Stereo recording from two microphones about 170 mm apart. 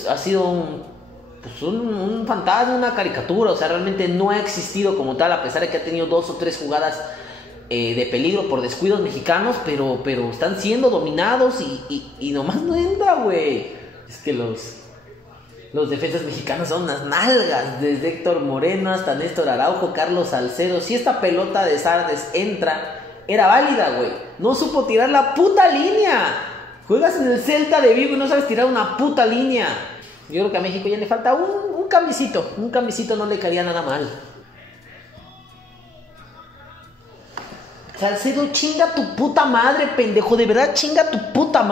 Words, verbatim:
Ha sido un, pues un, un fantasma, una caricatura, o sea, realmente no ha existido como tal, a pesar de que ha tenido dos o tres jugadas eh, de peligro por descuidos mexicanos, pero, pero están siendo dominados y, y, y nomás no entra, güey. Es que los, los defensas mexicanos son unas nalgas, desde Héctor Moreno hasta Néstor Araujo, Carlos Salcedo. Si esta pelota de Sardes entra, era válida, güey. No supo tirar la puta línea. Juegas en el Celta de Vigo y no sabes tirar una puta línea. Yo creo que a México ya le falta un, un cambicito. Un cambicito no le caería nada mal. Salcedo, chinga tu puta madre, pendejo. De verdad, chinga tu puta madre.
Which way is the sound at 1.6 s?
5° right (ahead or behind).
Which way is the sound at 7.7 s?
5° right (ahead or behind).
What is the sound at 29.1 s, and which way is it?
A woman's voice, 10° right (ahead or behind).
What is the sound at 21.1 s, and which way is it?
A woman's voice, 10° right (ahead or behind).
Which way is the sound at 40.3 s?
5° right (ahead or behind).